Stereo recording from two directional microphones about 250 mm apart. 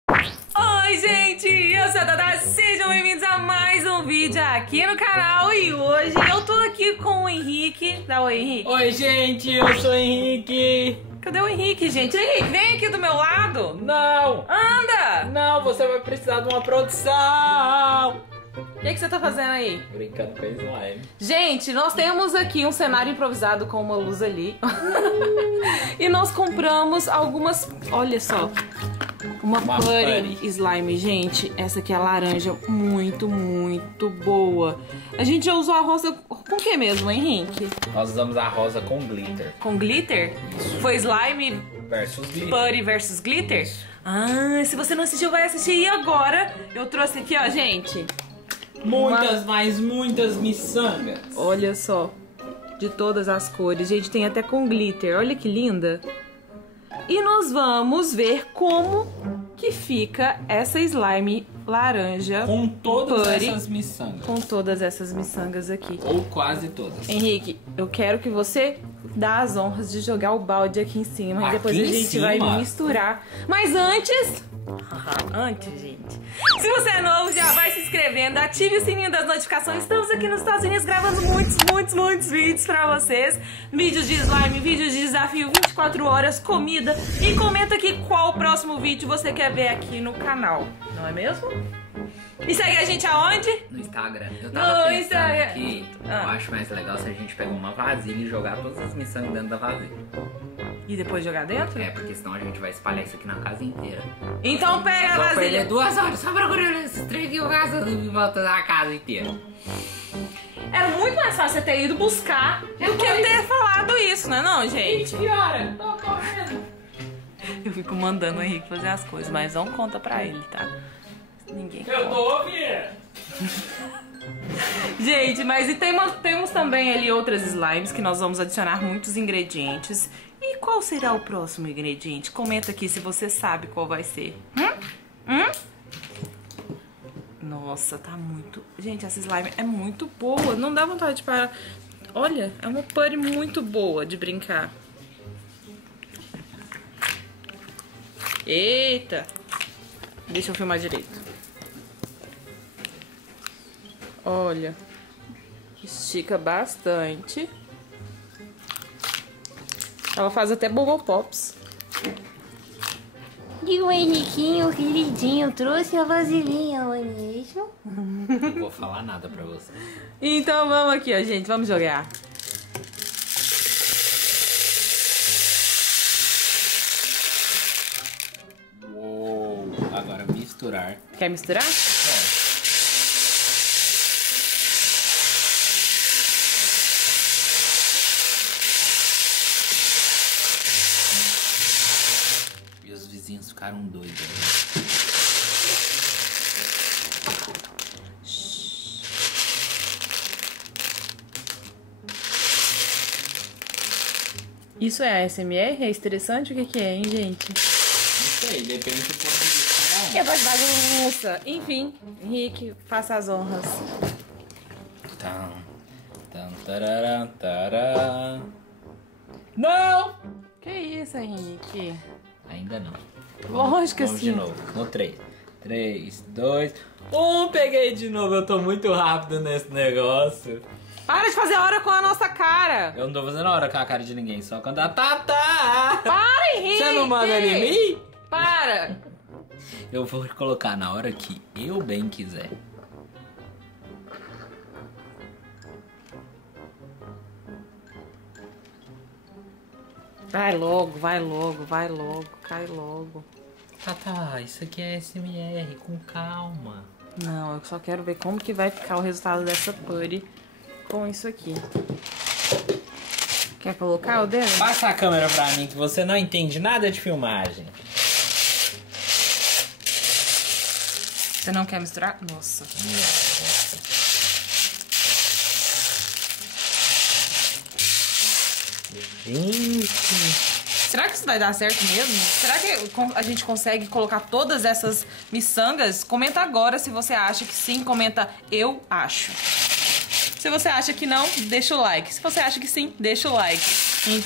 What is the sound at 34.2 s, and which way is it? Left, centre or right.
Speech, right.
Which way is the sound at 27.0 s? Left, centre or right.
Right.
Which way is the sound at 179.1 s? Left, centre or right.
Right.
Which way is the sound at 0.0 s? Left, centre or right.
Centre.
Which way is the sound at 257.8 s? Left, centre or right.
Centre.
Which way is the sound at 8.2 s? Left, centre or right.
Centre.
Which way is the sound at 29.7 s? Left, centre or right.
Centre.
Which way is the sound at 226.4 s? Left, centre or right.
Centre.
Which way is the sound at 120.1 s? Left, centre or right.
Centre.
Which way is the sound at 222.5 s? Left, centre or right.
Centre.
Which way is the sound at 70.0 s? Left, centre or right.
Centre.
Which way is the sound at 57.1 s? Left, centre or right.
Centre.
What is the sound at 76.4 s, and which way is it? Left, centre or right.
A woman's voice, centre.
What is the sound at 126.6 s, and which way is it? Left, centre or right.
Speech, centre.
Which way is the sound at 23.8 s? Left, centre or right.
Right.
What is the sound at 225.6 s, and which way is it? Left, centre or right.
A woman's voice, centre.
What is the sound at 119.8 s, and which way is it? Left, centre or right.
Speech, right.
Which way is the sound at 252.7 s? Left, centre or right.
Right.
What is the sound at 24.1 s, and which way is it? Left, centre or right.
Speech, centre.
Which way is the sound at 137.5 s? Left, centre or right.
Right.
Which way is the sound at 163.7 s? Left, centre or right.
Centre.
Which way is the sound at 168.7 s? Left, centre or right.
Right.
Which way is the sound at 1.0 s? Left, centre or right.
Centre.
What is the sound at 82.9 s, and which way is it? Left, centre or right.
A woman's voice, centre.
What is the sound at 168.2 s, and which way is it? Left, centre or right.
Speech, centre.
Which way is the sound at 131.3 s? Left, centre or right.
Centre.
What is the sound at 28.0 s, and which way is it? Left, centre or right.
Speech, centre.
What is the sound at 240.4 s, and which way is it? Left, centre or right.
Speech, centre.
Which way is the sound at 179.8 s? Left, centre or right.
Centre.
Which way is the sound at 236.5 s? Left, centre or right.
Centre.